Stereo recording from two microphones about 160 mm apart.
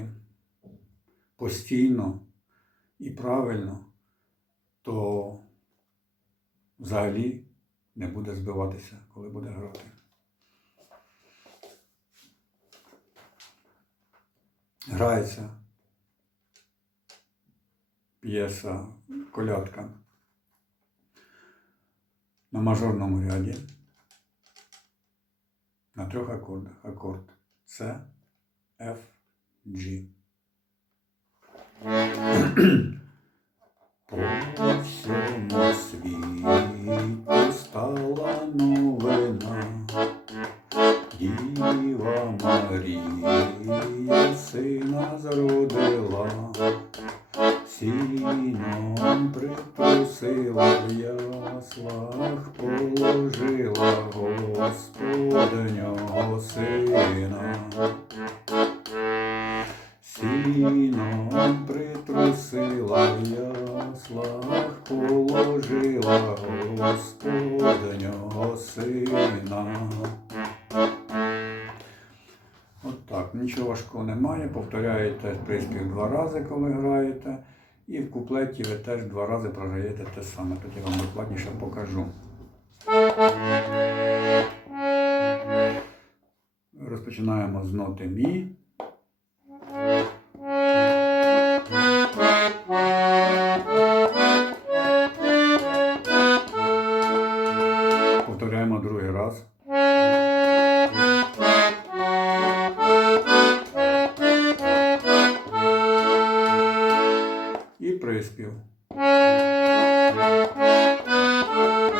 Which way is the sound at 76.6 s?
15° left (ahead or behind).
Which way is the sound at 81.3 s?
10° left (ahead or behind).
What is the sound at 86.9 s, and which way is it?
Speech, 10° left (ahead or behind).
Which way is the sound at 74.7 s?
10° left (ahead or behind).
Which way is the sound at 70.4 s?
20° right (ahead or behind).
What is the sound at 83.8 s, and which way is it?
Music, 15° right (ahead or behind).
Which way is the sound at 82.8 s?
Centre (ahead or behind).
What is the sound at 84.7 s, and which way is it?
Accordion, 5° right (ahead or behind).